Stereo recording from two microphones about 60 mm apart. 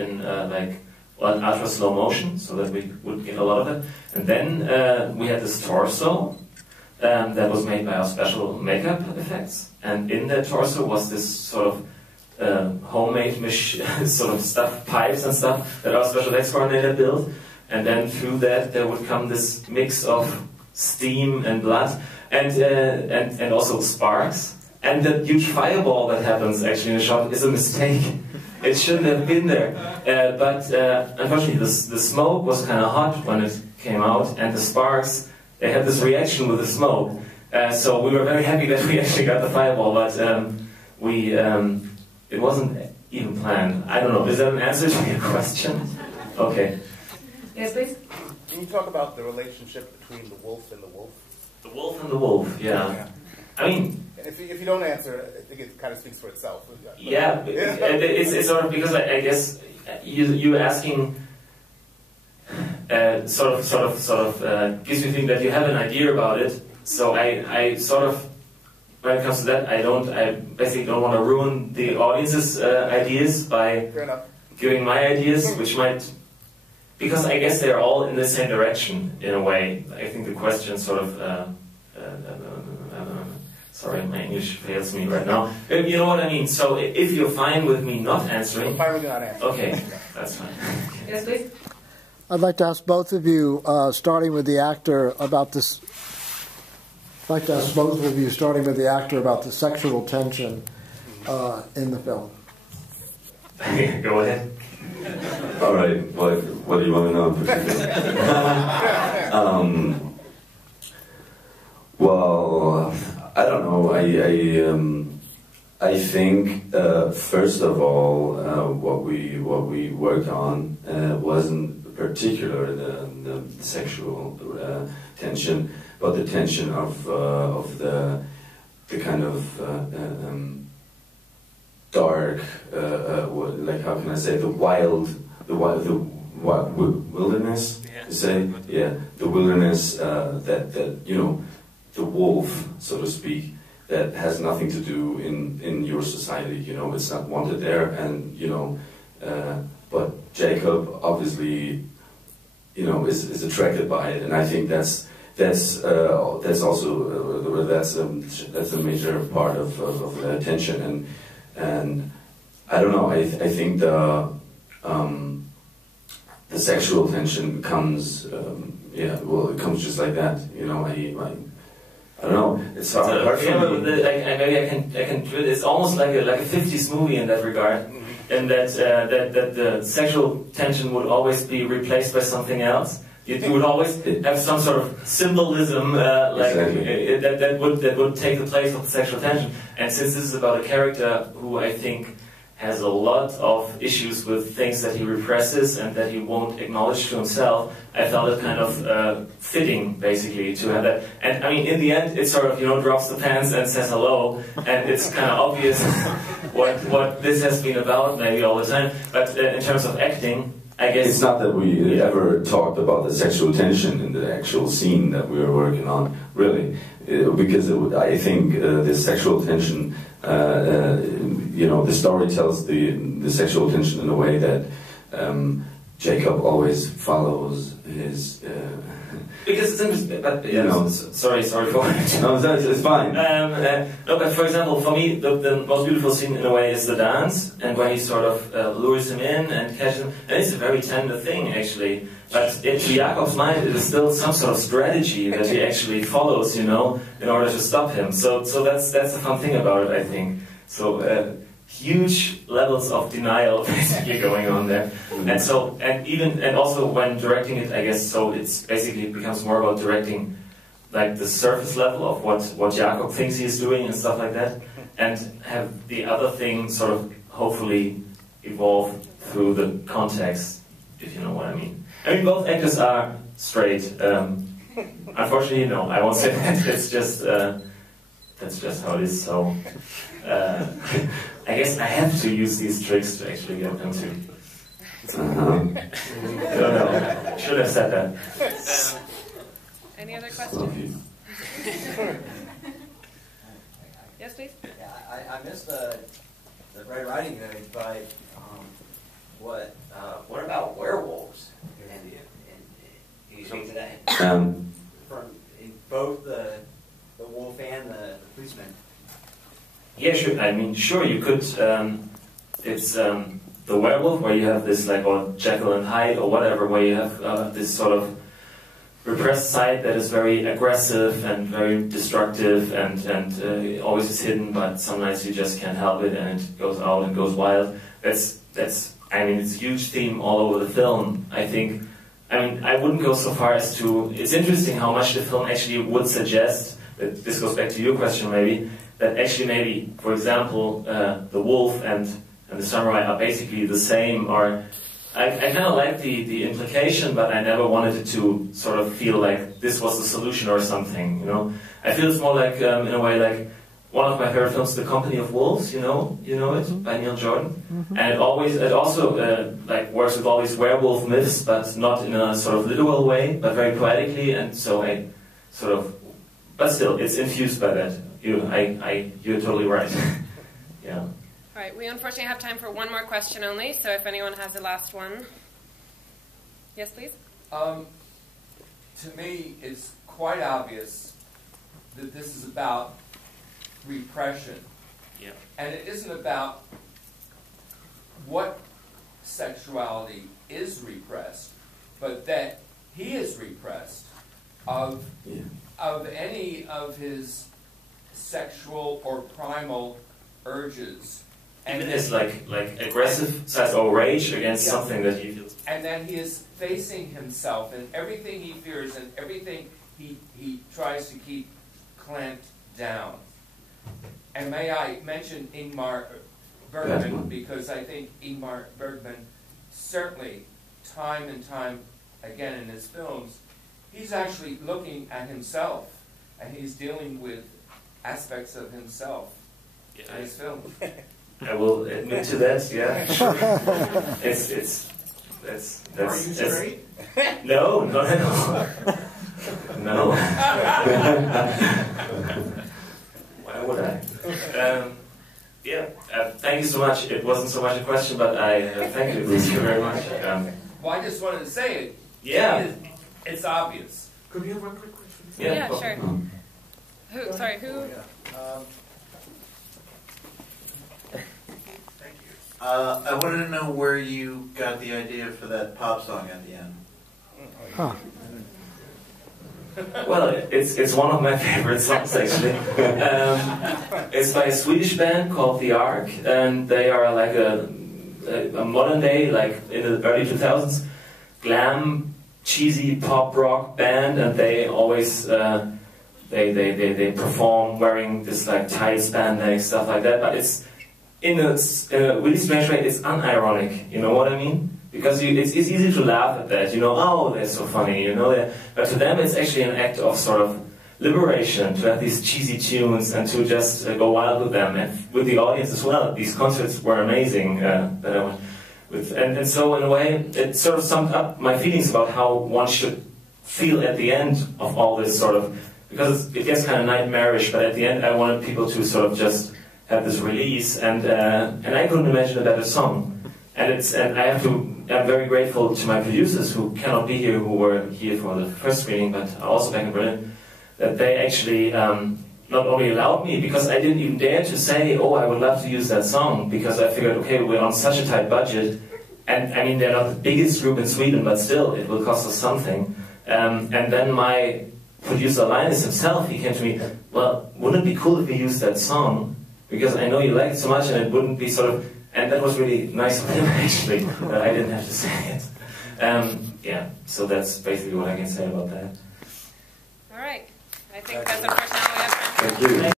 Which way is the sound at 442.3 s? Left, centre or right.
Centre.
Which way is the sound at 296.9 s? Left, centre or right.
Centre.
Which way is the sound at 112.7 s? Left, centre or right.
Centre.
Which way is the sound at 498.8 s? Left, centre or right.
Right.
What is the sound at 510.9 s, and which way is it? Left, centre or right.
A man's voice, centre.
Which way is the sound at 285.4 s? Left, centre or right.
Centre.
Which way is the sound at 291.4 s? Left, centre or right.
Centre.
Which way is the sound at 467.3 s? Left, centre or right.
Right.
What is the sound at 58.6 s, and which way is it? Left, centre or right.
A man's voice, centre.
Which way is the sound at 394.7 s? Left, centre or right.
Right.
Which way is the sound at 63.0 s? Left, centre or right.
Centre.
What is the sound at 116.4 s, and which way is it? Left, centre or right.
Speech, right.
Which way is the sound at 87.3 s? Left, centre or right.
Right.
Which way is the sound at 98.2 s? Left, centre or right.
Right.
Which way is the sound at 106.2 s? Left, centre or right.
Right.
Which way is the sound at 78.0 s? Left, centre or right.
Centre.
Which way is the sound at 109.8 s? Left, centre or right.
Centre.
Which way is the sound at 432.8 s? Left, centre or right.
Right.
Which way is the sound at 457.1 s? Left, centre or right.
Centre.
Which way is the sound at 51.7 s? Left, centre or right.
Centre.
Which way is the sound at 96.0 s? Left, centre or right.
Centre.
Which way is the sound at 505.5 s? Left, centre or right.
Right.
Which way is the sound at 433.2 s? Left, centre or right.
Right.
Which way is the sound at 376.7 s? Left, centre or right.
Right.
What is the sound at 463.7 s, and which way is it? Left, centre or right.
Speech, centre.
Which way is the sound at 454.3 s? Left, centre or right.
Centre.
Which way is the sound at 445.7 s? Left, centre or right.
Centre.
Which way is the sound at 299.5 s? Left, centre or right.
Centre.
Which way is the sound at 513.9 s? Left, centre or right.
Right.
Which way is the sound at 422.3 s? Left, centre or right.
Centre.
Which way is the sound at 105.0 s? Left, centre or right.
Centre.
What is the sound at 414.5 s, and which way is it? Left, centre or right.
A man's voice, centre.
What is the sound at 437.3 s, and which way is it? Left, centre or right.
Speech, centre.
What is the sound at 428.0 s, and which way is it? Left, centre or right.
A man's voice, centre.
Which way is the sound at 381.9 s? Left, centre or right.
Centre.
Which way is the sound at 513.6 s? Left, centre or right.
Right.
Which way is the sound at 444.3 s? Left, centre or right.
Right.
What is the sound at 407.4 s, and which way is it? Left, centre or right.
A man's voice, centre.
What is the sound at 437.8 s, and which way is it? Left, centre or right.
Speech, right.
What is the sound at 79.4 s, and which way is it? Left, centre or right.
A man's voice, centre.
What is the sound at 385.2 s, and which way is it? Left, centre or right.
Speech, centre.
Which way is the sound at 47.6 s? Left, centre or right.
Right.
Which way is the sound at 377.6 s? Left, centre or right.
Centre.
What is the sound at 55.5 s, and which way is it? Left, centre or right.
Speech, right.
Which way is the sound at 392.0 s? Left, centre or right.
Right.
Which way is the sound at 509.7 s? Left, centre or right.
Centre.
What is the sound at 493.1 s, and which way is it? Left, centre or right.
A man's voice, right.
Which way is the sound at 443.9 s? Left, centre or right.
Centre.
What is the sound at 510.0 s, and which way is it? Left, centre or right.
A man's voice, right.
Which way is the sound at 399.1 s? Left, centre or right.
Centre.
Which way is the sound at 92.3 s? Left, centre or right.
Right.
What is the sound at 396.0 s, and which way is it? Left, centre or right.
Speech, centre.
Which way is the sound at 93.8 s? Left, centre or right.
Right.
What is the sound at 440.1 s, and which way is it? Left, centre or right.
A man's voice, centre.